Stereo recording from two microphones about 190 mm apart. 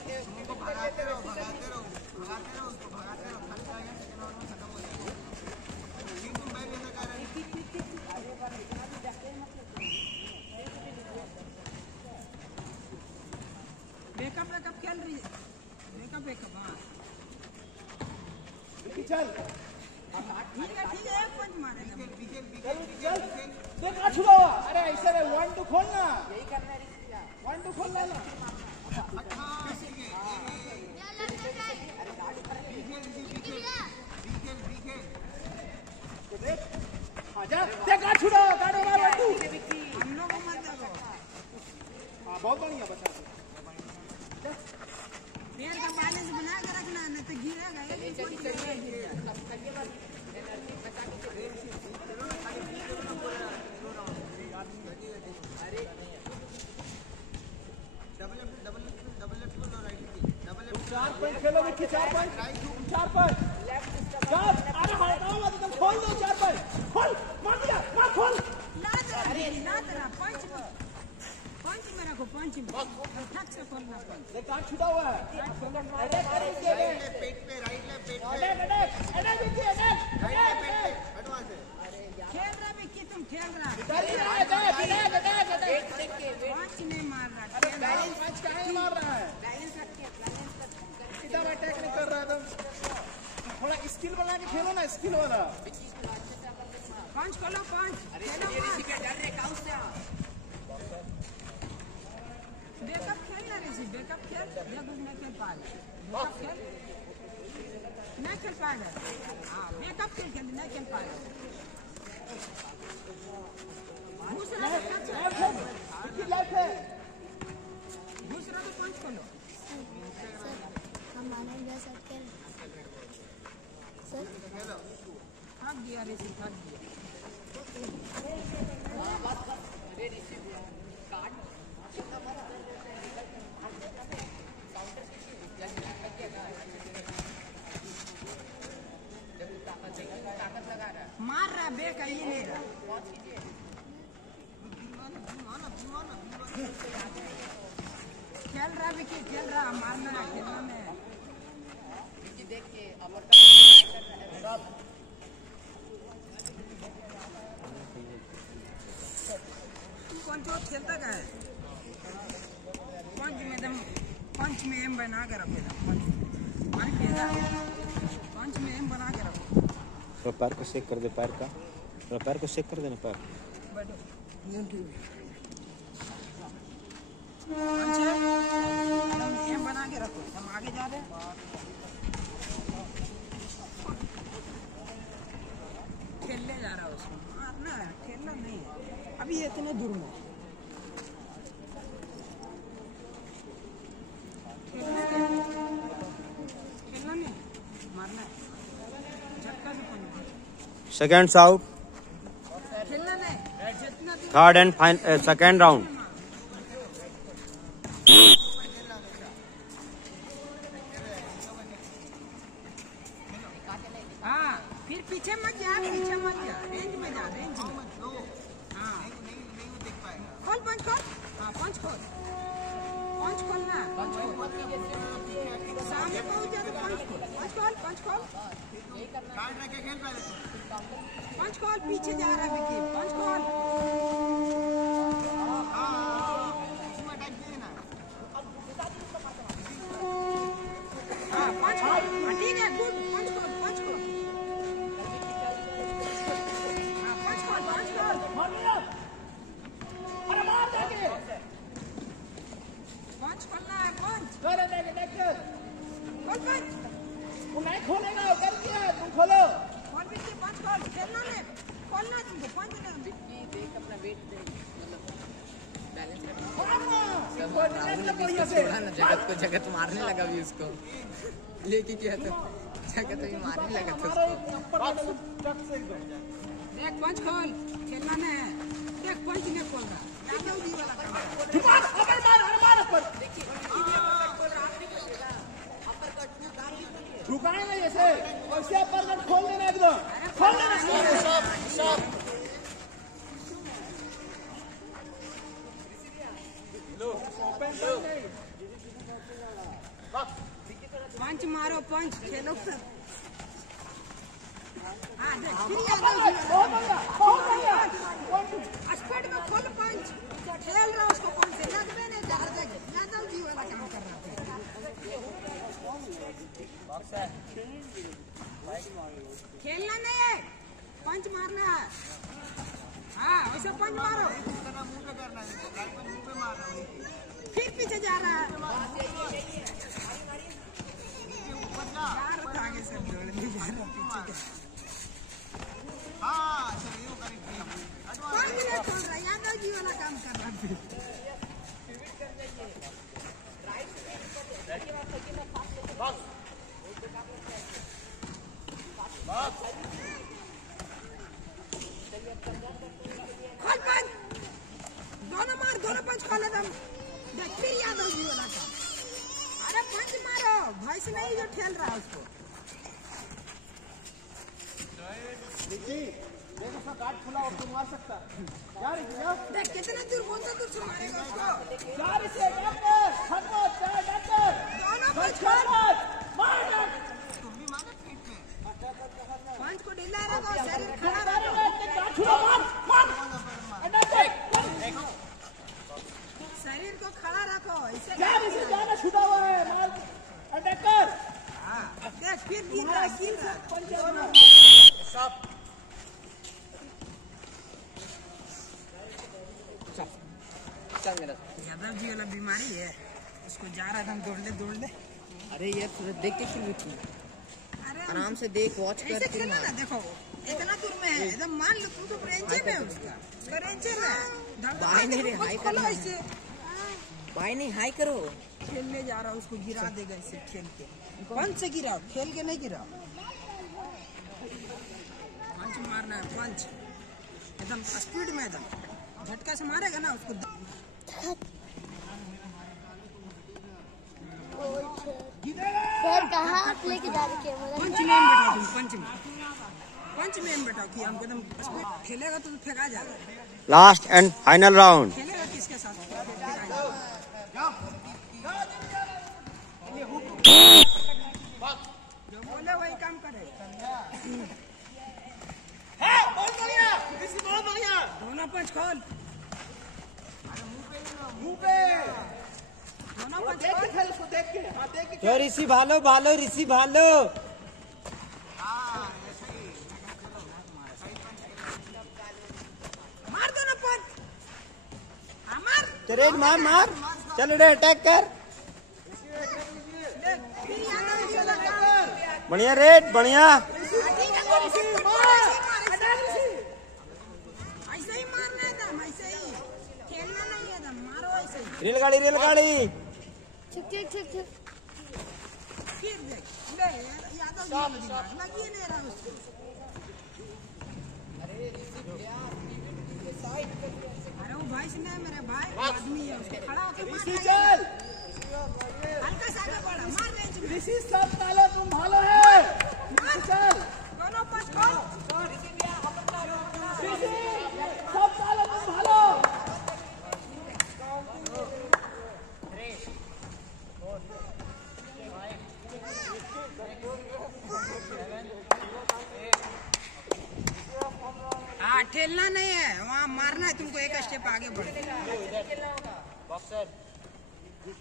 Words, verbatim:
उनको भगाते रहो भगाते रहो भगाते रहो उसको भगाते रहो खाली जाएगा सेकंड राउंड में खत्म हो जाएगा। लेकिन तुम मैं भी ऐसा कर रहे हो मेकअप मेकअप खेल रही है मेकअप मेकअप हाँ चल ठीक है ठीक है एक पंच मारेगा बिखेर बिखेर बिखेर देख आ छुड़ा हुआ अरे ऐसे रे वन टू खोलना यही करना है वन टू खोल ले लो अच्छा ठीक है अरे गाड़ी पर बिखेर बिखेर बिखेर बिखेर तो देख आ जा देख आ छुड़ा गाड़ी मार तू हम लोग को मत दो हां बहुत बढ़िया बचा पैर का बैलेंस बना के रखना नहीं तो गिरेगा ये चली चली तब करिए बात एनर्जी बचा के चलो ना खाली चलो ना बोल अरे double left double left double left और राइट की डबल लेफ्ट चार पॉइंट खेलो विक्की चार पॉइंट राइट चार पॉइंट लेफ्ट स्टॉप अरे हटाओ मत तुम खोल दो चार पॉइंट खोल मार दिया मार खोल ना अरे ना तेरा पंच पंच मेरा को पंच में ठक से खोलना ये काट छुटा हुआ है अरे अरे पेट पे राइट ले पेट पे अरे अरे अरे विक्की अरे राइट ले पेट पे हटवा से अरे खेल रहा विक्की तुम खेल रहा अरे अरे अरे अरे एक सेकंड पंच नहीं मार रहा अरे बैलेंस पंच काहे मार रहा है बैलेंस रख के बैलेंस कर सीधा अटैक नहीं कर रहा तुम थोड़ा स्किल बना के खेलो ना स्किल वाला पंच खोलो पंच अरे ये ऋषि के डर रे काउंट से बैकअप खेल ना ऋषि बैकअप खेल या कुछ नहीं खेल पाएगा बैकअप खेल नहीं खेल पाएगा हाँ बैकअप खेल खेल नहीं खेल पाएगा दूसरा तो पंच है दूसरा तो पंच खोलो हम मानेंगे सर खेल सर थक गया ऋषि थक गया अरे ऋषि कार्ड मार रहा बे कहीं नहीं रहा खेल रहा विकी खेल रहा मारना खेलना में विकी देख के अमर का कौन जो खेलता का है पंच में दम पंच में एम बना कर रखो पंच मार के पंच में एम बना के रखो तो पैर को शेक कर दे पैर का तो पैर को शेक कर देना पैर बैठो पंच एम बना के रखो हम आगे जा रहे हैं खेलने जा रहा है उसको मारना है खेलना नहीं है अभी इतने दूर में खेलना नहीं मारना है झटका से पंच सेकंड्स आउट खेलना नहीं third and final second round हाँ फिर पीछे मत जा पीछे मत जा रेंज में जा रेंज में हाँ नहीं नहीं देख पाएगा खोल पंच खोल हाँ पंच खोल पंच खोलना सामने पहुंच जा तो पंच खोल पंच खोल पंच खोल कार्ड रख के खेल पहले पंच खोल पीछे जा रहा है विकी पंच खोल हां इसमें अटैक दे ना हां पंच खोल ठीक है गुड पंच खोल पंच खोल हां पंच खोल पंच खोल मार दिया अरे मार दे के पंच खोलना है पंच करे देख देख खोल पंच वो नहीं खोलेगा कर दिया तुम खोलो खोल विक्की पंच खोल खेलना नहीं खोलना तुमको पंच नहीं विक्की देख अपना वेट दे मतलब बैलेंस कर थोड़ा ना जगत को जगत मारने लगा भी उसको लेके क्या तो जगत भी मारने लगा था उसको देख पंच खोल खेलना नहीं देख पंच नहीं खोल रहा दादा उदी वाला मार अबे मार अरे मार पर देखिए झुकाए ना जैसे वैसे अपर खोल देना एकदम खोल देना सब सब लो पंच मारो पंच छह लोग सब हाँ स्पीड में खोल पंच खेल रहा उसको कौन से लग में नहीं जा रहा यादव जी वाला काम कर रहा है खेलना नहीं है पंच मारना है हाँ वैसे पंच मारो मुंह पे करना है मुंह पे मारना फिर पीछे जा रहा है आगे से दौड़ने जा रहा पीछे हाँ चलो कौन मिनट चल रहा है यादव जी वाला काम कर रहा है बॉक्स बॉक्स खोल पंच दोनों मार दोनों पंच खोले तुम देख फिर यादव जी वाला काम अरे पंच मारो भाई से नहीं जो खेल रहा है उसको देखो उसका गार्ड खुला और तू मार सकता यार देख कितना दूर कौन सा दूर से मारेगा उसको चार से डॉक्टर खत्म चार डॉक्टर दोनों पंच खोल मार तुम भी मारो पीठ में पंच को ढीला रखो शरीर खड़ा रखो गार्ड खुला मार मार शरीर को खड़ा रखो इसे यार इसे ज्यादा छुटा हुआ है मार अटैकर हां देख फिर गिर रहा है किल से पंच सब चल मेरा यादव जी वाला बीमारी है उसको जा रहा था हम दौड़ ले दौड़ ले अरे यार थोड़ा देख के खेल तू आराम से देख वॉच कर ऐसे खेलना ना देखो इतना दूर में है एकदम मान लो तू तो रेंज में है उसका उसका रेंज में बाय नहीं रे हाई करो ऐसे बाय नहीं हाई करो खेलने जा रहा उसको गिरा देगा ऐसे खेल के कौन से गिरा खेल के नहीं गिरा पंच मारना है पंच एकदम स्पीड में एकदम झटका से मारेगा ना उसको सर कहाँ आप लेके जा रहे हैं पंच में बैठा तुम पंच में पंच में बैठा कि हमको एकदम स्पीड खेलेगा तो फेंका जाएगा लास्ट एंड फाइनल राउंड खेलेगा किसके साथ जो बोले वही काम करेगा बहुत बढ़िया बहुत बढ़िया दोनों पंच खोल मुंह पे दोनों पंच देख के खेल उसको देख के हां देख के तो ऋषि भालो भालो ऋषि भालो हां ऐसे ही मार दोनों पंच हां मार तेरे मार मार चल रे अटैक कर बढ़िया रेड बढ़िया रेलगाड़ी रेलगाड़ी ठीक ठीक ठीक ठीक फिर देख ले यादव जी लगी नहीं रहा उसको अरे साइड अरे वो भाई से नहीं मेरे भाई आदमी है उसको खड़ा होके मार चल हल्का सा आगे बढ़ा मार रेंज में ऋषि सब डालो तुम भालो है चल दोनों पास खोल ऋषि भैया अपना ऋषि सब डालो तुम भालो हाँ ठेलना नहीं है वहाँ मारना है तुमको एक स्टेप आगे बढ़ बॉक्सर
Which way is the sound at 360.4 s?
70° right (ahead or behind).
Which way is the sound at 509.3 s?
70° right (ahead or behind).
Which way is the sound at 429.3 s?
40° right (ahead or behind).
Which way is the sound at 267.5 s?
60° right (ahead or behind).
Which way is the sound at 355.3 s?
70° right (ahead or behind).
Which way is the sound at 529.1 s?
25° right (ahead or behind).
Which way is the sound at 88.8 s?
65° right (ahead or behind).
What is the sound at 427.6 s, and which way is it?
Speech, 60° right (ahead or behind).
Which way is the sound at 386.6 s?
70° right (ahead or behind).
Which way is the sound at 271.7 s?
60° right (ahead or behind).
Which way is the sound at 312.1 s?
55° right (ahead or behind).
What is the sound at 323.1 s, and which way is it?
A woman's voice, 60° right (ahead or behind).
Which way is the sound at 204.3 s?
5° right (ahead or behind).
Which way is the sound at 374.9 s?
60° right (ahead or behind).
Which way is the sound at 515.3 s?
50° right (ahead or behind).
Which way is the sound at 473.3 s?
70° right (ahead or behind).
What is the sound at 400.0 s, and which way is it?
Speech, 55° left (ahead or behind).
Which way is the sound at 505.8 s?
Centre (ahead or behind).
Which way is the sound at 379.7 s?
70° right (ahead or behind).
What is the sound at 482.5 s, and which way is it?
A man's voice, 20° right (ahead or behind).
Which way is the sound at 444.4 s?
15° right (ahead or behind).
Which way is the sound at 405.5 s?
40° right (ahead or behind).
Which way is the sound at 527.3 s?
20° right (ahead or behind).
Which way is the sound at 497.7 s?
15° right (ahead or behind).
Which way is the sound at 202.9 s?
70° right (ahead or behind).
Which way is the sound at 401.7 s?
65° right (ahead or behind).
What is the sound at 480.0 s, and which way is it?
Chatter, 70° right (ahead or behind).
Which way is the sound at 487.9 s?
70° right (ahead or behind).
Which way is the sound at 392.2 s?
70° right (ahead or behind).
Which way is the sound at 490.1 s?
70° right (ahead or behind).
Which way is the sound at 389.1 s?
40° right (ahead or behind).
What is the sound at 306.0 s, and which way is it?
Speech, 30° right (ahead or behind).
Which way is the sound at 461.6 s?
55° right (ahead or behind).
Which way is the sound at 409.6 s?
45° right (ahead or behind).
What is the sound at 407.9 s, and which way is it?
Speech, 65° right (ahead or behind).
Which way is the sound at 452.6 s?
70° right (ahead or behind).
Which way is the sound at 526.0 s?
20° right (ahead or behind).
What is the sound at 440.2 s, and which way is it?
A man's voice, 45° right (ahead or behind).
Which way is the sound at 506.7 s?
65° right (ahead or behind).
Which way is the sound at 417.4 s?
40° right (ahead or behind).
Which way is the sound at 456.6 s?
65° right (ahead or behind).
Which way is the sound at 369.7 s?
65° right (ahead or behind).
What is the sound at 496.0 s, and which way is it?
Speech, 70° right (ahead or behind).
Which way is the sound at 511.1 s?
50° right (ahead or behind).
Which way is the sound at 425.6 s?
65° right (ahead or behind).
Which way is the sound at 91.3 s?
55° right (ahead or behind).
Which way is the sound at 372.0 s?
30° right (ahead or behind).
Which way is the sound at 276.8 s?
65° right (ahead or behind).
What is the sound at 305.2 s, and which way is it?
Speech, 70° right (ahead or behind).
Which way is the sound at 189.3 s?
35° right (ahead or behind).